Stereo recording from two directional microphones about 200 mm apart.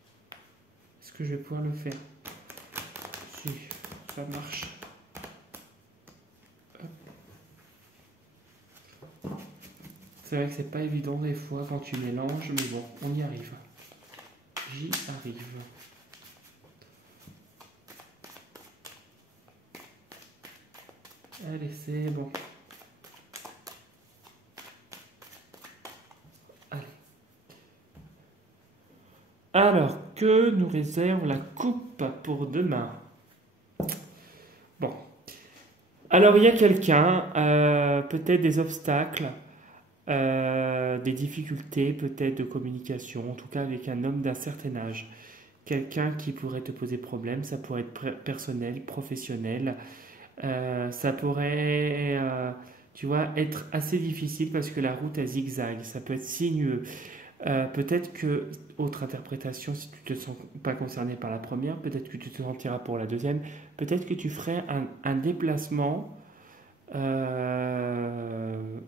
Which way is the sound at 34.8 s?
50° right (ahead or behind).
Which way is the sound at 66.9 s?
45° right (ahead or behind).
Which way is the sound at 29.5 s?
30° right (ahead or behind).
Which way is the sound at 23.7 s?
15° right (ahead or behind).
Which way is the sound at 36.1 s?
35° right (ahead or behind).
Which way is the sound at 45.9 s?
45° right (ahead or behind).